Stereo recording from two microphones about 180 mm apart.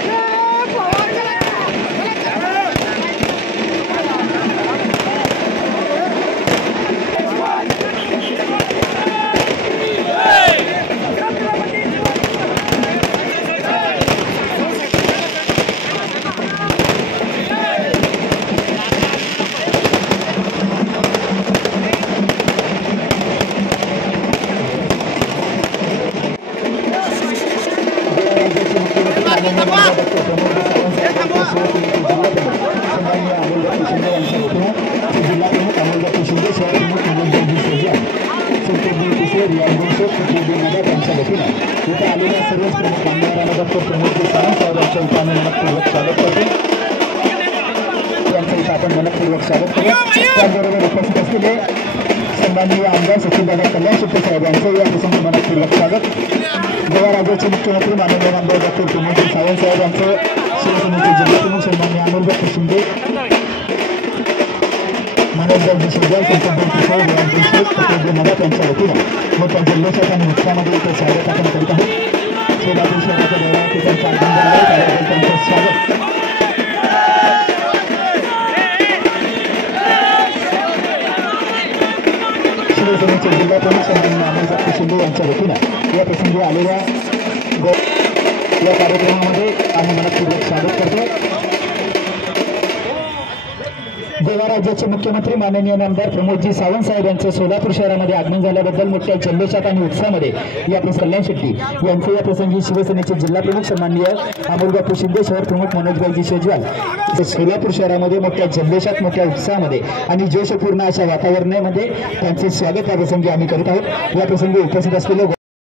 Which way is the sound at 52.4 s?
55° left (ahead or behind).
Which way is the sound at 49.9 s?
30° left (ahead or behind).